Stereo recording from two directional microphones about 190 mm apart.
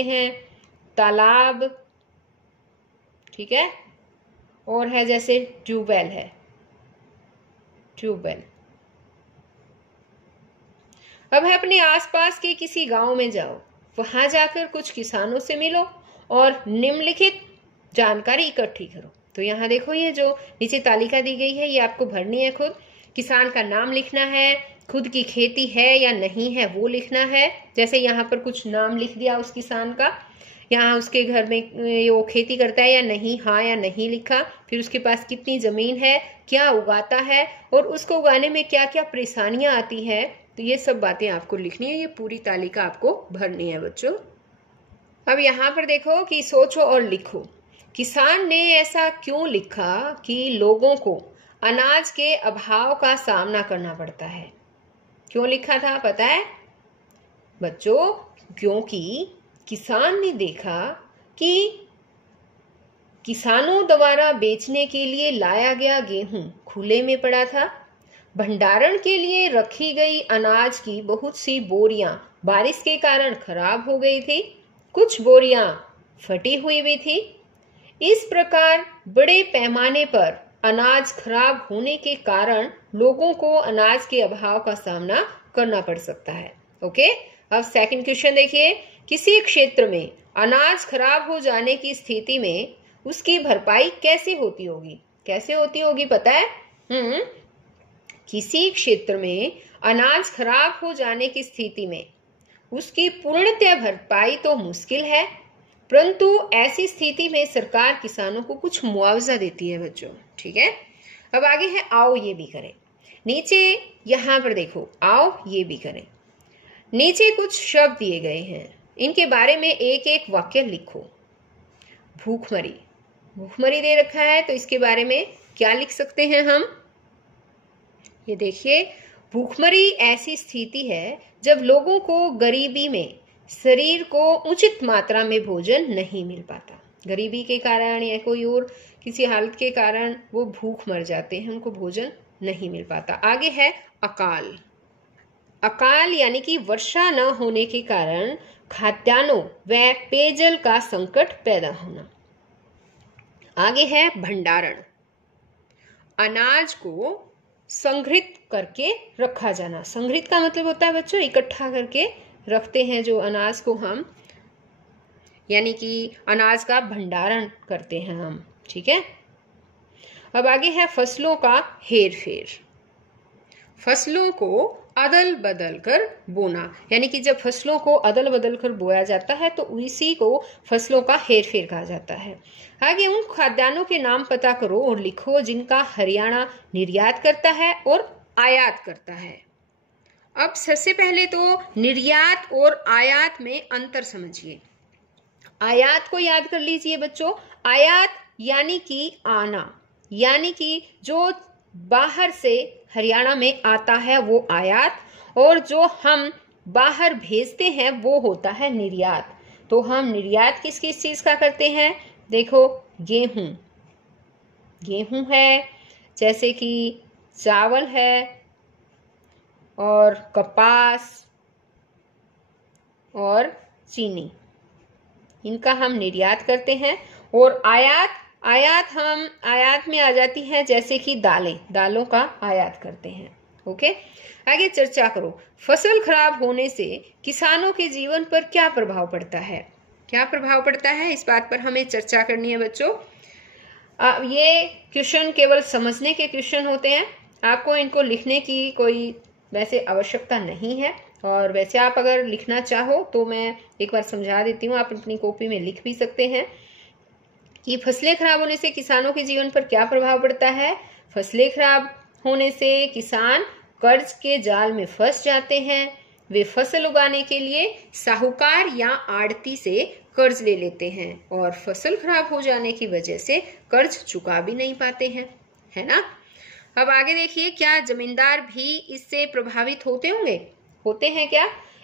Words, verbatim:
हैं तालाब, ठीक है, और है जैसे ट्यूबवेल है, ट्यूबवेल। अब है अपने आसपास के किसी गांव में जाओ, वहां जाकर कुछ किसानों से मिलो और निम्नलिखित जानकारी इकट्ठी करो। तो यहाँ देखो ये जो नीचे तालिका दी गई है ये आपको भरनी है खुद। किसान का नाम लिखना है, खुद की खेती है या नहीं है वो लिखना है। जैसे यहाँ पर कुछ नाम लिख दिया उस किसान का, यहाँ उसके घर में वो खेती करता है या नहीं, हाँ या नहीं लिखा। फिर उसके पास कितनी जमीन है, क्या उगाता है और उसको उगाने में क्या क्या परेशानियां आती है, तो ये सब बातें आपको लिखनी है। ये पूरी तालिका आपको भरनी है बच्चों। अब यहाँ पर देखो कि सोचो और लिखो, किसान ने ऐसा क्यों लिखा कि लोगों को अनाज के अभाव का सामना करना पड़ता है। क्यों लिखा था पता है बच्चों? क्योंकि किसान ने देखा कि किसानों द्वारा बेचने के लिए लाया गया गेहूं खुले में पड़ा था, भंडारण के लिए रखी गई अनाज की बहुत सी बोरियां बारिश के कारण खराब हो गई थी, कुछ बोरियां फटी हुई भी थी। इस प्रकार बड़े पैमाने पर अनाज खराब होने के कारण लोगों को अनाज के अभाव का सामना करना पड़ सकता है। ओके, अब सेकंड क्वेश्चन देखिए, किसी क्षेत्र में अनाज खराब हो जाने की स्थिति में उसकी भरपाई कैसे होती होगी? कैसे होती होगी पता है? हम्म किसी क्षेत्र में अनाज खराब हो जाने की स्थिति में उसकी पूर्णतः भरपाई तो मुश्किल है, परंतु ऐसी स्थिति में सरकार किसानों को कुछ मुआवजा देती है बच्चों। ठीक है, अब आगे है आओ ये भी करें। नीचे यहां पर देखो, आओ ये भी करें। नीचे कुछ शब्द दिए गए हैं, इनके बारे में एक एक वाक्य लिखो। भूखमरी, भूखमरी दे रखा है तो इसके बारे में क्या लिख सकते हैं हम? ये देखिए, भूखमरी ऐसी स्थिति है जब लोगों को गरीबी में शरीर को उचित मात्रा में भोजन नहीं मिल पाता। गरीबी के कारण या कोई और किसी हालत के कारण वो भूख मर जाते हैं, उनको भोजन नहीं मिल पाता। आगे है अकाल। अकाल यानी कि वर्षा न होने के कारण खाद्यान्नों व पेयजल का संकट पैदा होना। आगे है भंडारण, अनाज को संग्रहित करके रखा जाना। संग्रहित का मतलब होता है बच्चों इकट्ठा करके रखते हैं जो अनाज को हम, यानी कि अनाज का भंडारण करते हैं हम। ठीक है, अब आगे है फसलों का हेर फेर। फसलों को अदल बदल कर बोना, यानी कि जब फसलों को अदल बदल कर बोया जाता है तो इसी को फसलों का हेर फेर कहा जाता है। आगे उन खाद्यान्नों के नाम पता करो और लिखो जिनका हरियाणा निर्यात करता है और आयात करता है। अब सबसे पहले तो निर्यात और आयात में अंतर समझिए। आयात को याद कर लीजिए बच्चों। आयात यानी कि आना, यानी कि जो बाहर से हरियाणा में आता है वो आयात, और जो हम बाहर भेजते हैं वो होता है निर्यात। तो हम निर्यात किस किस चीज का करते हैं? देखो, गेहूं, गेहूं है, जैसे कि चावल है, और कपास और चीनी, इनका हम निर्यात करते हैं। और आयात, आयात हम आयात में आ जाती है जैसे कि दालें, दालों का आयात करते हैं। ओके, आगे चर्चा करो। फसल खराब होने से किसानों के जीवन पर क्या प्रभाव पड़ता है? क्या प्रभाव पड़ता है, इस बात पर हमें चर्चा करनी है बच्चों। आ, ये क्वेश्चन केवल समझने के क्वेश्चन होते हैं, आपको इनको लिखने की कोई वैसे आवश्यकता नहीं है। और वैसे आप अगर लिखना चाहो तो मैं एक बार समझा देती हूँ, आप अपनी कॉपी में लिख भी सकते हैं कि फसलें खराब होने से किसानों के जीवन पर क्या प्रभाव पड़ता है। फसलें खराब होने से किसान कर्ज के जाल में फंस जाते हैं। वे फसल उगाने के लिए साहूकार या आड़ती से कर्ज ले लेते हैं और फसल खराब हो जाने की वजह से कर्ज चुका भी नहीं पाते हैं, है ना। अब आगे देखिए, क्या जमींदार भी इससे प्रभावित होते होंगे? होते हैं क्या?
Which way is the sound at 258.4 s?
40° right (ahead or behind).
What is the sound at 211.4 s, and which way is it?
A woman's voice, 35° right (ahead or behind).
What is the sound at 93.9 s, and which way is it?
A woman's voice, 40° right (ahead or behind).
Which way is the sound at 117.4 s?
45° right (ahead or behind).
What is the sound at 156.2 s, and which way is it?
A woman's voice, 45° right (ahead or behind).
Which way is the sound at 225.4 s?
35° right (ahead or behind).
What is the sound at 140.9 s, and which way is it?
A woman's voice, 45° right (ahead or behind).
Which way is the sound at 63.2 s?
40° right (ahead or behind).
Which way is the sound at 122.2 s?
45° right (ahead or behind).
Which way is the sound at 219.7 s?
35° right (ahead or behind).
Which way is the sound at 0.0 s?
35° right (ahead or behind).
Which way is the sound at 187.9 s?
40° right (ahead or behind).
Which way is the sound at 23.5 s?
45° right (ahead or behind).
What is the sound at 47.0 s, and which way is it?
A woman's voice, 45° right (ahead or behind).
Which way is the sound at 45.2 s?
45° right (ahead or behind).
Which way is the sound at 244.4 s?
40° right (ahead or behind).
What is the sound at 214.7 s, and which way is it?
A woman's voice, 30° right (ahead or behind).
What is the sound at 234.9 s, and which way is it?
A woman's voice, 45° right (ahead or behind).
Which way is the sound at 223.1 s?
35° right (ahead or behind).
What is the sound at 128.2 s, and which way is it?
A woman's voice, 45° right (ahead or behind).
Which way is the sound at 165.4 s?
50° right (ahead or behind).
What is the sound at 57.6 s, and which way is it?
A woman's voice, 40° right (ahead or behind).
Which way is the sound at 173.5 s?
45° right (ahead or behind).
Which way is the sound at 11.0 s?
40° right (ahead or behind).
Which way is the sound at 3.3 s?
35° right (ahead or behind).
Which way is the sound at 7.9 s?
35° right (ahead or behind).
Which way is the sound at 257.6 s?
40° right (ahead or behind).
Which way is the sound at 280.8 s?
40° right (ahead or behind).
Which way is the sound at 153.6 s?
35° right (ahead or behind).